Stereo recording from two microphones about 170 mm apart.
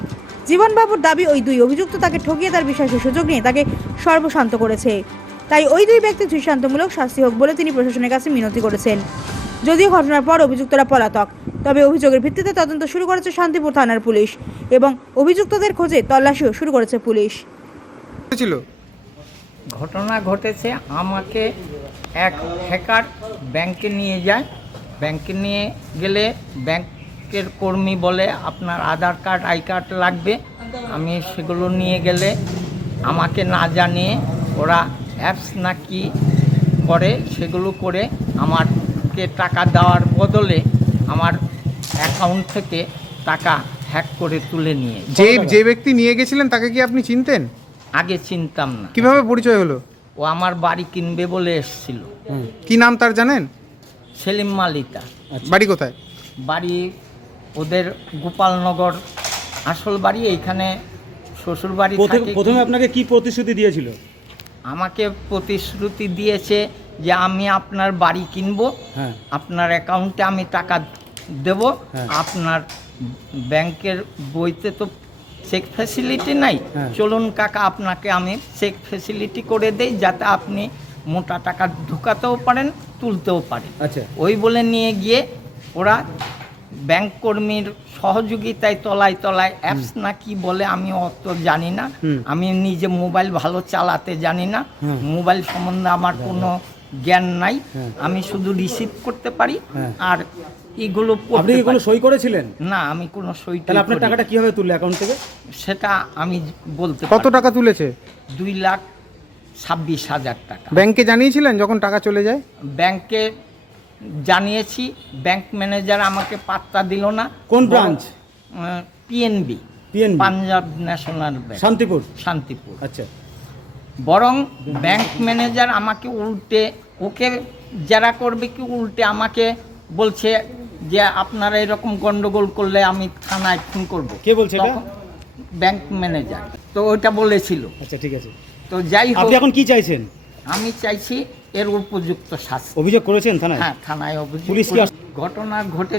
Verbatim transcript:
জীবনবাবুর দাবি, ওই দুই অভিযুক্ত তাকে ঠকিয়ে তার বিশ্বাসের সুযোগ নিয়ে তাকে সর্বশান্ত করেছে। তাই ওই দুই ব্যক্তি দৃষ্টান্তমূলক শাস্তি হোক বলে তিনি প্রশাসনের কাছে মিনতি করেছেন। যদিও ঘটনার পর অভিযুক্তরা পলাতক, তবে অভিযোগের ভিত্তিতে তদন্ত শুরু করেছে শান্তিপুর থানার পুলিশ এবং অভিযুক্তদের খোঁজে তল্লাশিও শুরু করেছে পুলিশ। ঘটনা ঘটেছে, আমাকে এক হ্যাকার ব্যাংকে নিয়ে যায়। ব্যাংকে নিয়ে গেলে ব্যাংকের কর্মী বলে আপনার আধার কার্ড আই কার্ড লাগবে। আমি সেগুলো নিয়ে গেলে আমাকে না জানিয়ে ওরা অ্যাপস নাকি করে, সেগুলো করে আমাকে টাকা দেওয়ার বদলে আমার অ্যাকাউন্ট থেকে টাকা হ্যাক করে তুলে নিয়ে। যে যে ব্যক্তি নিয়ে গেছিলেন তাকে কি আপনি চিনতেন? আগে চিনতাম না। কিভাবে পরিচয় হলো? ও আমার বাড়ি কিনবে বলে এসেছিল। কি নাম তার জানেন? সেলিম মালিতা। বাড়ি কোথায়? বাড়ি ওদের গোপালনগর, আসল বাড়ি এইখানে শ্বশুর বাড়ি। প্রথমে আপনাকে কি প্রতিশ্রুতি দিয়েছিল? আমাকে প্রতিশ্রুতি দিয়েছে যে আমি আপনার বাড়ি কিনবো, আপনার অ্যাকাউন্টে আমি টাকা দেব, আপনার ব্যাংকের বইতে তো চেক ফ্যাসিলিটি নাই, চলুন কাকা আপনাকে আমি চেক ফ্যাসিলিটি করে দেই যাতে আপনি মোটা টাকা ঢুকাতেও পারেন তুলতেও পারেন। আচ্ছা, ওই বলে নিয়ে গিয়ে ওরা ব্যাংক কর্মীর সহযোগিতায় তলায় তলায় অ্যাপস না কি বলে আমি অত জানি না, আমি নিজে মোবাইল ভালো চালাতে জানি না, মোবাইল সম্বন্ধে আমার কোনো জ্ঞান নাই, আমি শুধু রিসিভ করতে পারি আর এগুলো। আপনি কি কোনো সই করেছিলেন? না, আমি কোনো সই। তাহলে আপনার টাকাটা কিভাবে তুললে অ্যাকাউন্ট থেকে? সেটা আমি বলতে। কত টাকা তুলেছে? দুই লাখ ছাব্বিশ হাজার টাকা। ব্যাংকে জানিয়েছিলেন যখন টাকা চলে যায়? ব্যাংকে জানিয়েছি, ব্যাংক ম্যানেজার আমাকে পাত্তা দিল না। কোন branch? PNB, Punjab national bank, Shantipur. Shantipur. আচ্ছা। বরং ব্যাংক ম্যানেজার আমাকে উল্টে, ওকে যারা করবে কি উল্টে আমাকে বলছে যে আপনারা এরকম গন্ডগোল করলে আমি থানায় ফোন করবো। কে বলছে? Bank manager. তো ওইটা বলেছিল। আচ্ছা, ঠিক আছে। তো যাই হোক, আপনি এখন কি চাইছেন? আমি চাইছি এর উপযুক্ত শাস্তি। অভিযোগ করেছেন থানায়? হ্যাঁ, থানায় অভিযোগ। পুলিশ কি ঘটনা ঘটে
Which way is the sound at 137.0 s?
25° left (ahead or behind).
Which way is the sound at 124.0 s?
5° left (ahead or behind).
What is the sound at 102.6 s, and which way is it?
Speech, centre (ahead or behind).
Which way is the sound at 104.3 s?
50° right (ahead or behind).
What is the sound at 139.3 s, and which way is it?
Speech, 45° left (ahead or behind).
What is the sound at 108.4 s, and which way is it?
A woman's voice, 5° left (ahead or behind).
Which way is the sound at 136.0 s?
5° left (ahead or behind).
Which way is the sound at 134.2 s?
50° left (ahead or behind).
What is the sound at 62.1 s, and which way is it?
Speech, 40° right (ahead or behind).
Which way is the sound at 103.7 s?
50° right (ahead or behind).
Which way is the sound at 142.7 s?
50° left (ahead or behind).